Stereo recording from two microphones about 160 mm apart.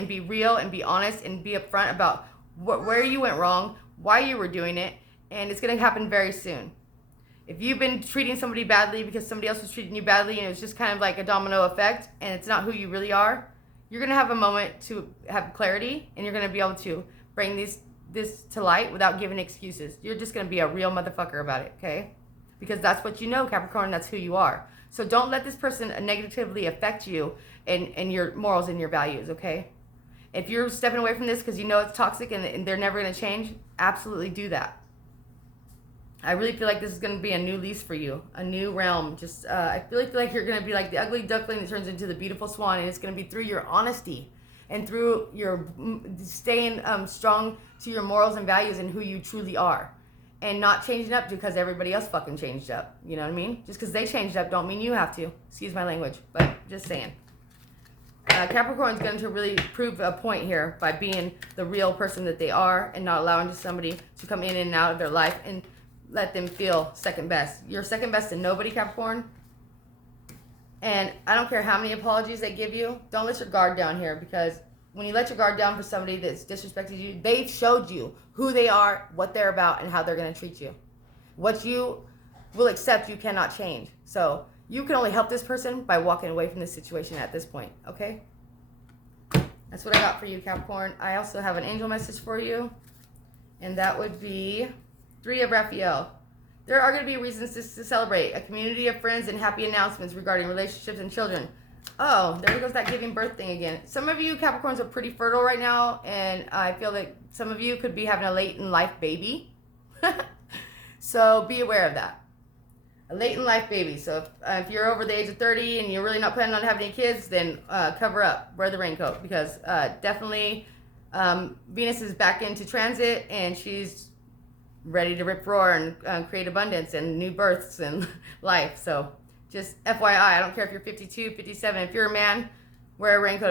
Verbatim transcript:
and be real and be honest and be upfront about what, where you went wrong, why you were doing it, and it's going to happen very soon. If you've been treating somebody badly because somebody else was treating you badly and it was just kind of like a domino effect and it's not who you really are, you're going to have a moment to have clarity, and you're going to be able to bring these this to light without giving excuses. You're just going to be a real motherfucker about it, okay? Because that's what you know, Capricorn, that's who you are. So don't let this person negatively affect you and, and your morals and your values, okay? If you're stepping away from this because you know it's toxic and, and they're never going to change, absolutely do that. I really feel like this is going to be a new lease for you, a new realm. Just uh, I really feel like you're going to be like the ugly duckling that turns into the beautiful swan, and it's going to be through your honesty and through your staying um, strong to your morals and values and who you truly are. And not changing up because everybody else fucking changed up. You know what I mean? Just because they changed up don't mean you have to. Excuse my language, but just saying. Uh, Capricorn's going to really prove a point here by being the real person that they are and not allowing somebody to come in and out of their life and let them feel second best. You're second best to nobody, Capricorn. And I don't care how many apologies they give you. Don't let your guard down here, because when you let your guard down for somebody that's disrespected you, they've showed you who they are, what they're about, and how they're going to treat you. What you will accept, you cannot change. So you can only help this person by walking away from this situation at this point, okay? That's what I got for you, Capricorn. I also have an angel message for you, and that would be Three of Raphael. There are going to be reasons to, to celebrate. A community of friends and happy announcements regarding relationships and children. Oh, there goes that giving birth thing again. Some of you Capricorns are pretty fertile right now, and I feel like some of you could be having a late in life baby. So be aware of that. A late in life baby. So if, uh, if you're over the age of thirty and you're really not planning on having any kids, then uh, cover up, wear the raincoat, because uh, definitely um, Venus is back into transit, and she's ready to rip roar and uh, create abundance and new births and life. So just F Y I, I don't care if you're fifty-two, fifty-seven, if you're a man, wear a raincoat.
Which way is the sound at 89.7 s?
20° left (ahead or behind).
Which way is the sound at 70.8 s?
15° left (ahead or behind).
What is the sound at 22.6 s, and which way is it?
A woman's voice, 10° left (ahead or behind).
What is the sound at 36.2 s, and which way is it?
A woman's voice, 10° left (ahead or behind).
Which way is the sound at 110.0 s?
15° left (ahead or behind).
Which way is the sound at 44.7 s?
15° left (ahead or behind).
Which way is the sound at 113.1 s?
20° left (ahead or behind).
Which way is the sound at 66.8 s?
15° left (ahead or behind).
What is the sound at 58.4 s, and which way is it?
A woman's voice, 10° left (ahead or behind).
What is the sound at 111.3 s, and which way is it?
Speech, 20° left (ahead or behind).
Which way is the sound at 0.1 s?
10° left (ahead or behind).